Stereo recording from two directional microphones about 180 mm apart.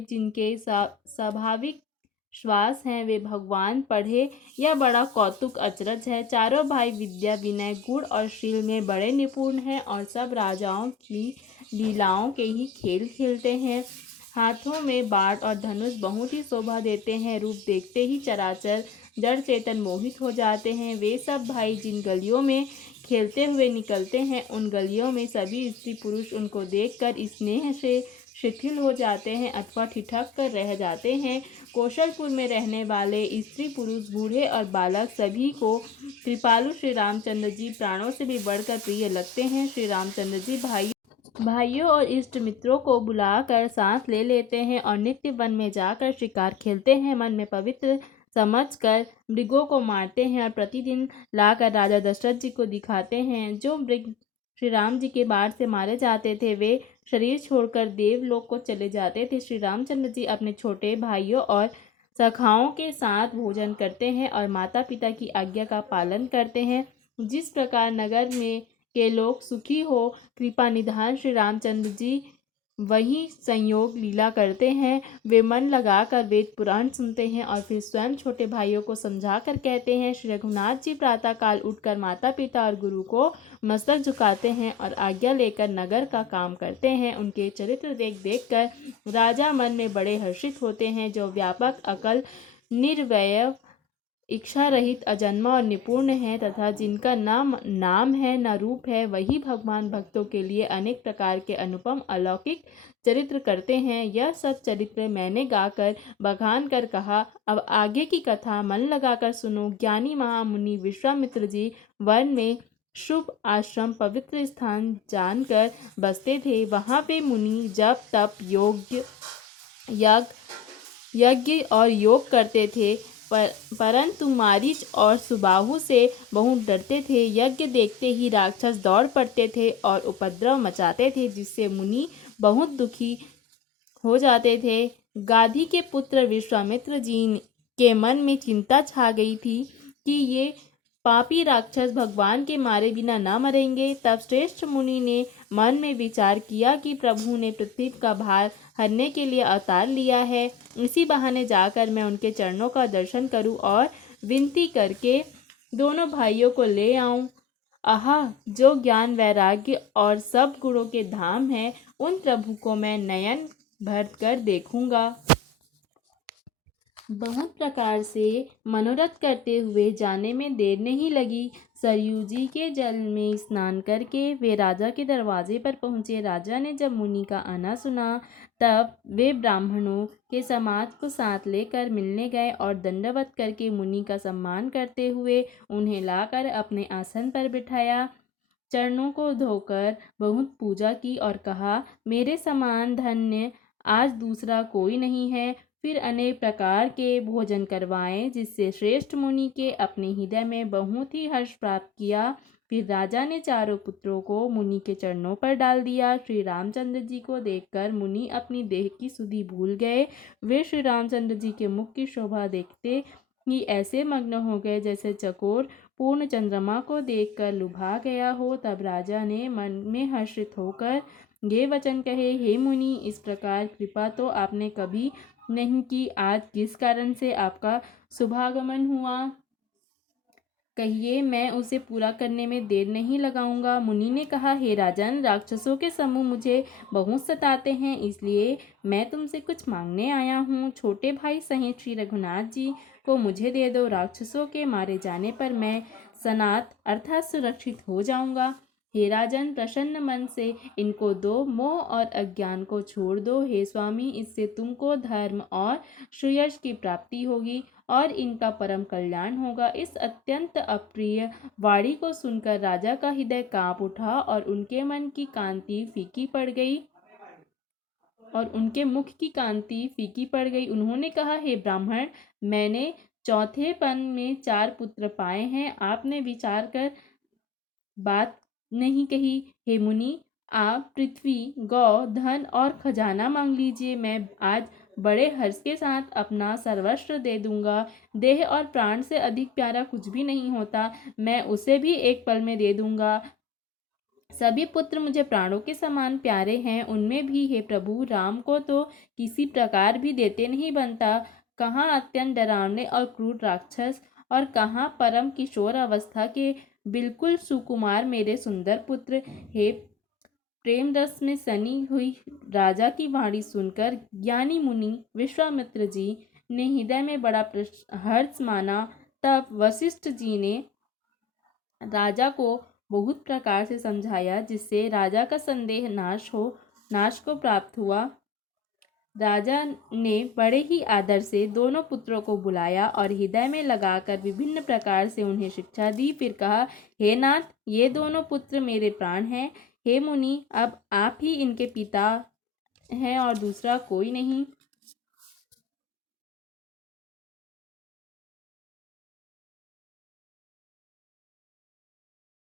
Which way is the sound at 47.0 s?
45° left (ahead or behind).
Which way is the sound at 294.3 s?
50° left (ahead or behind).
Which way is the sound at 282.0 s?
50° left (ahead or behind).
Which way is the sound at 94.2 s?
45° left (ahead or behind).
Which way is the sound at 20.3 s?
40° left (ahead or behind).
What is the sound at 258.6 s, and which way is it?
Speech, 50° left (ahead or behind).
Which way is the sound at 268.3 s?
45° left (ahead or behind).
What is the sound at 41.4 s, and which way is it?
Speech, 45° left (ahead or behind).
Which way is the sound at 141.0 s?
45° left (ahead or behind).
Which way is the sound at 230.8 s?
50° left (ahead or behind).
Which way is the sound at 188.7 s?
45° left (ahead or behind).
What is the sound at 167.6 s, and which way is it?
A woman's voice, 35° left (ahead or behind).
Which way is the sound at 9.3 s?
30° left (ahead or behind).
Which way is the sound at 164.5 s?
50° left (ahead or behind).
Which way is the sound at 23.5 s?
40° left (ahead or behind).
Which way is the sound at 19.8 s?
30° left (ahead or behind).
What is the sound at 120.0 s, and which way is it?
A woman's voice, 45° left (ahead or behind).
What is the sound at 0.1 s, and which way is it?
Speech, 45° left (ahead or behind).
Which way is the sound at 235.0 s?
50° left (ahead or behind).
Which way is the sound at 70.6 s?
45° left (ahead or behind).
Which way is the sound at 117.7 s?
45° left (ahead or behind).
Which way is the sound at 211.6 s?
50° left (ahead or behind).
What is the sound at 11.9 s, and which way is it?
Speech, 35° left (ahead or behind).